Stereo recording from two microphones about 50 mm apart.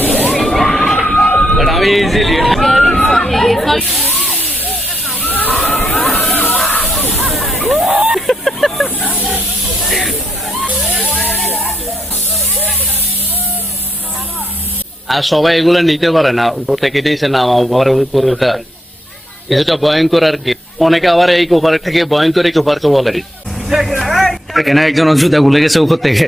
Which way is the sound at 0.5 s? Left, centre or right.
Centre.